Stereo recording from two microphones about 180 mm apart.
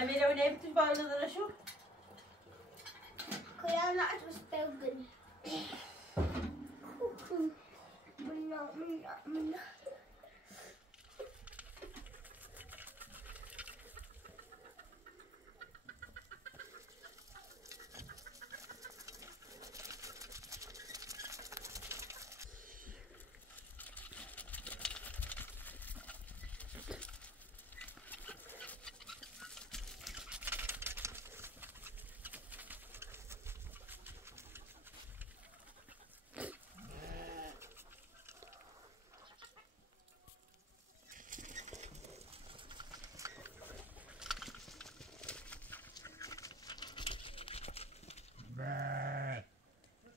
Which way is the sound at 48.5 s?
60° right (ahead or behind).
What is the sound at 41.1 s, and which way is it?
Horse, 50° right (ahead or behind).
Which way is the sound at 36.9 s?
55° right (ahead or behind).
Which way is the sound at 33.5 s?
10° right (ahead or behind).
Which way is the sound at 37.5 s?
15° right (ahead or behind).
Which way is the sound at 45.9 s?
15° left (ahead or behind).